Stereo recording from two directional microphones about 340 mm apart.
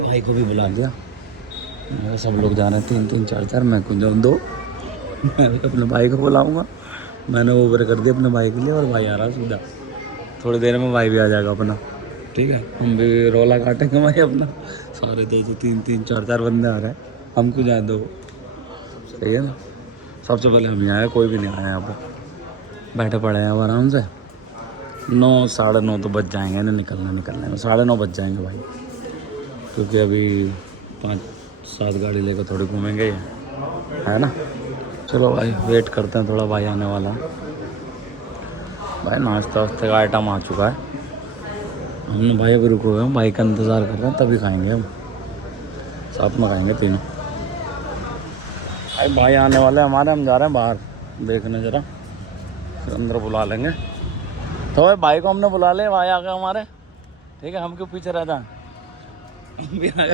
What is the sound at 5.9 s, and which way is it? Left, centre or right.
A man's voice, centre.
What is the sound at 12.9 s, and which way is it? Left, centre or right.
A man's voice, centre.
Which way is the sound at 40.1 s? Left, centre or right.
Centre.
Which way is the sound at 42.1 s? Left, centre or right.
Centre.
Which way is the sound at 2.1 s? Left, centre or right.
Centre.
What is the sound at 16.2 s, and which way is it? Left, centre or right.
A man's voice, centre.